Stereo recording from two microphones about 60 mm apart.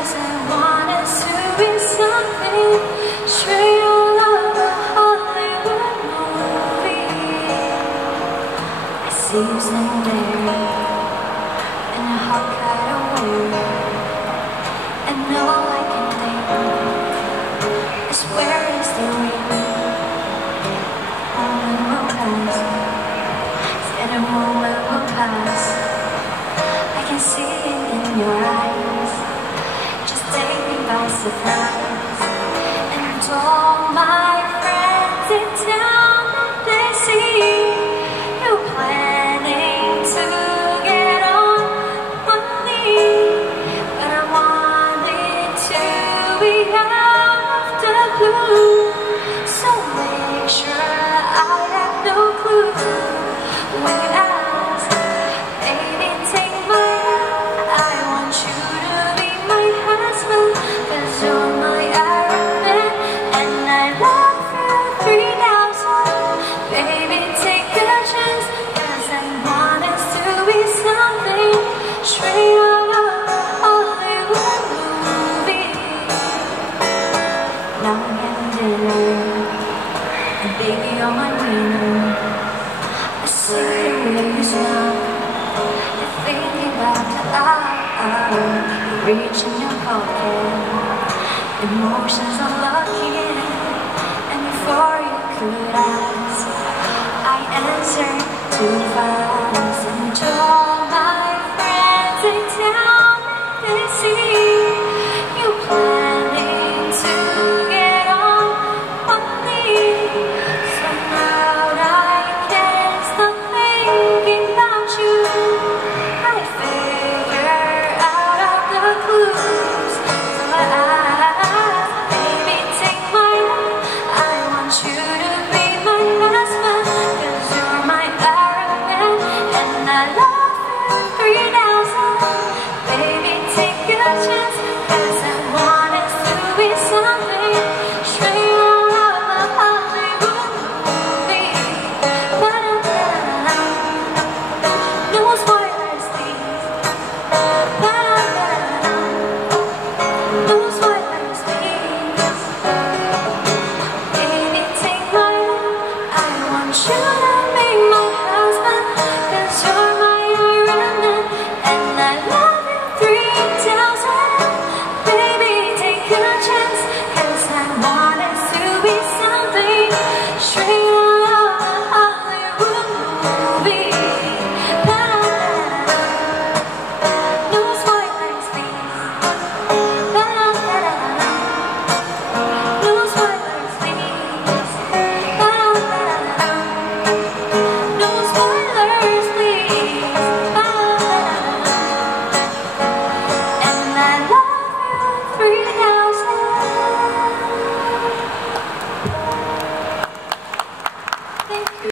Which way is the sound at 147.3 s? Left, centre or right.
Left.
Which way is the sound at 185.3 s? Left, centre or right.
Left.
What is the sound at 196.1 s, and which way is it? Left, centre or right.
Music, left.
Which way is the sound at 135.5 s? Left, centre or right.
Left.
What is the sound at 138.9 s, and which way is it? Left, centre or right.
Music, left.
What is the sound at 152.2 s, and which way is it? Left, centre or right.
Music, left.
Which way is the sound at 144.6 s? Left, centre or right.
Left.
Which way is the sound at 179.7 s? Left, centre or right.
Left.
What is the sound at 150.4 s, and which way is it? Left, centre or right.
Music, left.